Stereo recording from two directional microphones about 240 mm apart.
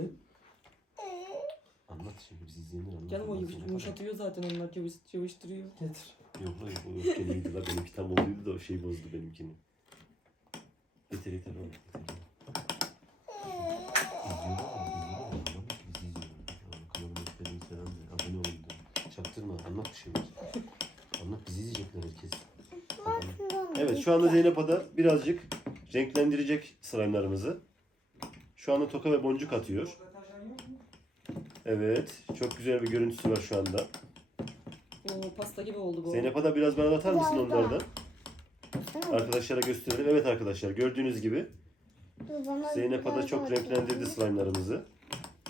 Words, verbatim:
Anlat şimdi biz izleyenler anlat. Canım o yumuşatıyor zaten onlar çalıştırıyor. Getir. Yok hayır o öfkeliydi la benimki tam olduydu da o şey bozdu benimkini. Yeter yeter oğlum. Abone olun da. Çaktırma anlat bir şeyler. Anlat bizi izleyecekler herkes. Evet şu anda Zeynep Ada birazcık renklendirecek slime'larımızı. Şu anda toka ve boncuk atıyor. Evet çok güzel bir görüntüsü var şu anda. Oo, pasta gibi oldu bu. Zeynep Ada biraz bana atar mısın onlardan? Arkadaşlara gösterelim. Evet arkadaşlar gördüğünüz gibi Zeynep Ada çok renklendirdi slime'larımızı.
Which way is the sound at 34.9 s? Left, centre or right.
Left.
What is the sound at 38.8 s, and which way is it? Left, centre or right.
Typing, left.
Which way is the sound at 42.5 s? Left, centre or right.
Centre.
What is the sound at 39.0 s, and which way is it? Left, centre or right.
Speech, centre.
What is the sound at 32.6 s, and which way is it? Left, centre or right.
Speech, centre.